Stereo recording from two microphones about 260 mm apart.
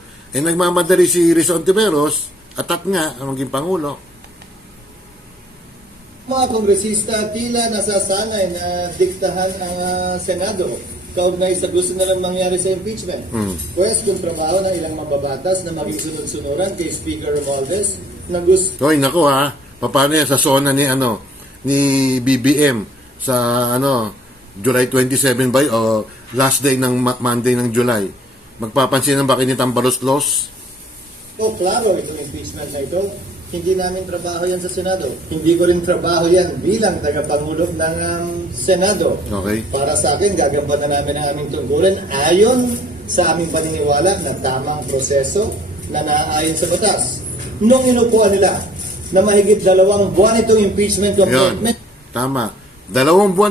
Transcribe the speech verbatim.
Eh, nagmamadali si Rizal Ontiveros, atat nga, ang naging Pangulo. Mga kongresista tila nasasanay na diktahan ang uh, Senado kaugnay sa gusto nilang mangyari sa impeachment. Hmm. Pwes kung trabaho ng ilang mababatas na maging sunod-sunuran kay Speaker Romualdez na gusto... Hoy, naku ha, paano yan sa zona ni, ano, ni B B M sa ano, July twenty-seven ba o last day ng Monday ng July? Magpapansin ng bakit ni Tambalos-Los? Oh, klaro itong impeachment na ito. Hindi namin trabaho yan sa Senado. Hindi ko rin trabaho yan bilang tagapangulo ng um, Senado. Okay. Para sa akin, gagampanan namin ang aming tungkulin ayon sa aming paniniwala na tamang proseso na naaayon sa batas. Nung inupuan nila na mahigit dalawang buwan itong impeachment commitment. Tama. Dalawang buwan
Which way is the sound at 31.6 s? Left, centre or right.
Right.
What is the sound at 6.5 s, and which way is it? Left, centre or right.
Speech, right.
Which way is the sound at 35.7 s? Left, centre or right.
Right.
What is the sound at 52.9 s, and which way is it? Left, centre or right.
A man's voice, centre.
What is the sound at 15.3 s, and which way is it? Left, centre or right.
Speech, right.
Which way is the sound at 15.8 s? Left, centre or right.
Right.